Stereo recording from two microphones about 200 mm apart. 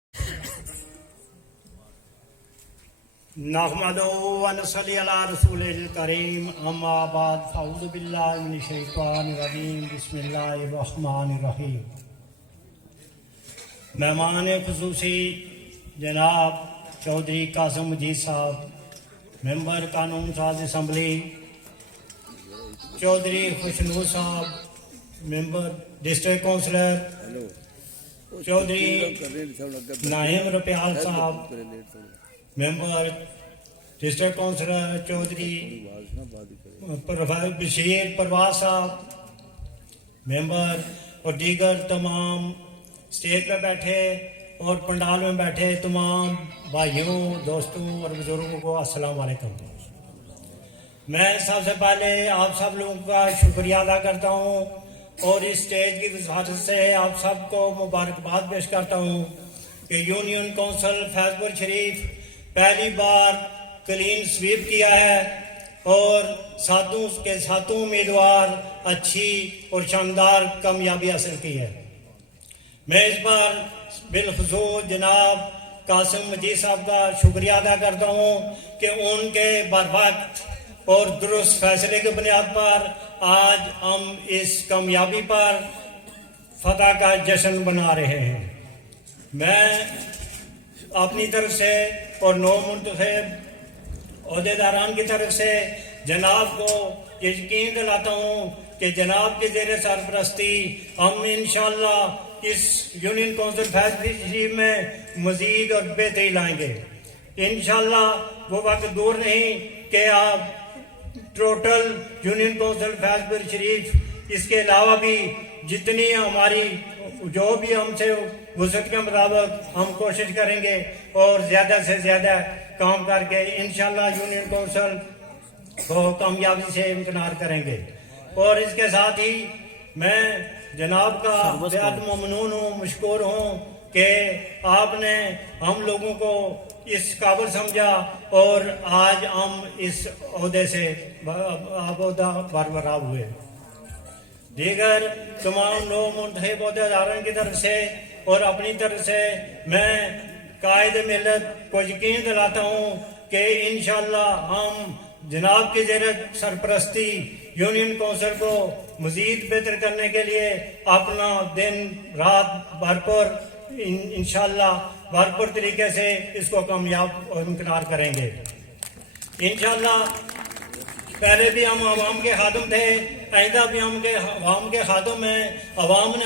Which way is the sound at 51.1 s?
25° left (ahead or behind).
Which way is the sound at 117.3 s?
25° left (ahead or behind).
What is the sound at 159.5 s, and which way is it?
A man's voice, 30° left (ahead or behind).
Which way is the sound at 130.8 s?
30° left (ahead or behind).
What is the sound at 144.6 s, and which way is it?
A man's voice, 30° left (ahead or behind).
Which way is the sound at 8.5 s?
50° right (ahead or behind).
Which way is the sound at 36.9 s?
30° left (ahead or behind).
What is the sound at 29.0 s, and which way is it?
Speech, 45° right (ahead or behind).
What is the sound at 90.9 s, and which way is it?
A man's voice, 25° left (ahead or behind).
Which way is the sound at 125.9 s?
25° left (ahead or behind).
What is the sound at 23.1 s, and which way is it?
A man's voice, 25° left (ahead or behind).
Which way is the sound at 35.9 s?
55° right (ahead or behind).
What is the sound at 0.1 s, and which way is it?
Music, 45° right (ahead or behind).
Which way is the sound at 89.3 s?
30° left (ahead or behind).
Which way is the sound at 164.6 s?
35° left (ahead or behind).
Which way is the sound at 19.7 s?
40° left (ahead or behind).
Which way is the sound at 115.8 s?
30° left (ahead or behind).